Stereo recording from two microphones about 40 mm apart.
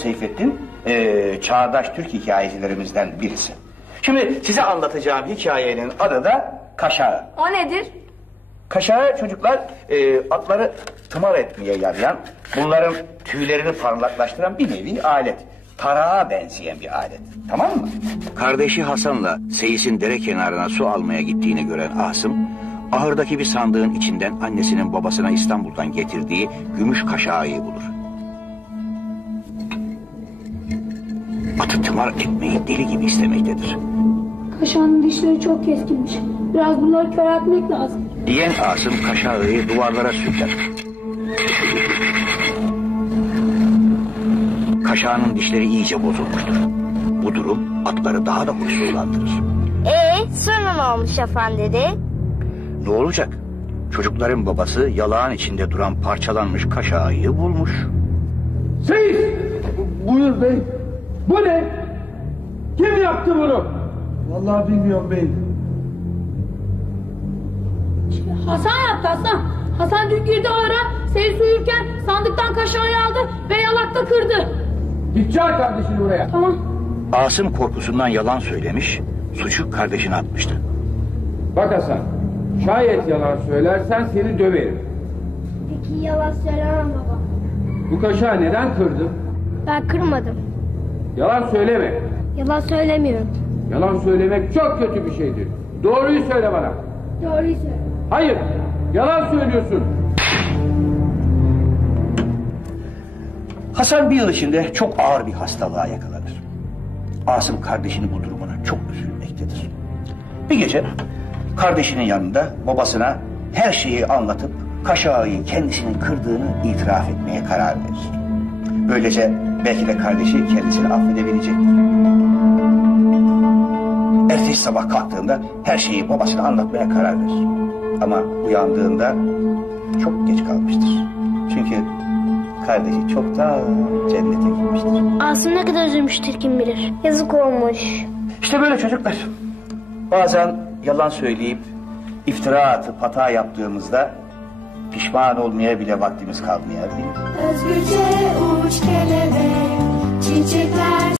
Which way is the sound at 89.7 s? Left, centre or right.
Right.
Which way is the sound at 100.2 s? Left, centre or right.
Right.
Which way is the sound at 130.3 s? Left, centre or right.
Right.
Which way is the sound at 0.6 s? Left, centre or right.
Right.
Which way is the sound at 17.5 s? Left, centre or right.
Right.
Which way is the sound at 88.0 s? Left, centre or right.
Right.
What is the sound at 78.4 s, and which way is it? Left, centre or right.
A man's voice, right.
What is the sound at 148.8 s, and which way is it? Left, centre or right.
Music, centre.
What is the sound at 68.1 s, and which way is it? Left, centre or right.
A woman's voice, right.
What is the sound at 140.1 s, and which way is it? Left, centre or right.
A man's voice, right.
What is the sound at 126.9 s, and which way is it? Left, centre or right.
A man's voice, right.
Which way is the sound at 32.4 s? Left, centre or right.
Right.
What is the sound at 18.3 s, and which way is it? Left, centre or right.
Speech, right.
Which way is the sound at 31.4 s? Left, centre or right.
Right.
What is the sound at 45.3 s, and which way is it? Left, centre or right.
A man's voice, right.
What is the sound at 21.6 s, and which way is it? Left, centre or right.
A woman's voice, right.